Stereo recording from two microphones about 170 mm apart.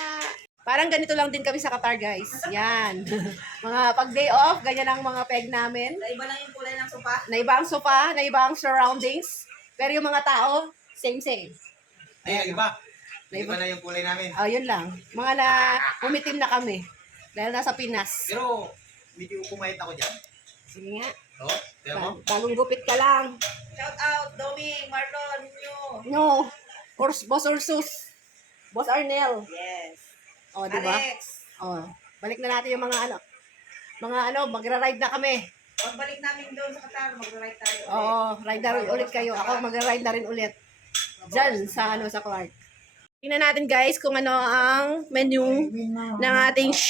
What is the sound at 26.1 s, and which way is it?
Speech, 25° right (ahead or behind).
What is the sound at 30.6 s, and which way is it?
Speech, 15° right (ahead or behind).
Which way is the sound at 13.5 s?
15° left (ahead or behind).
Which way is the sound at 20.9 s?
35° right (ahead or behind).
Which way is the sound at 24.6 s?
5° right (ahead or behind).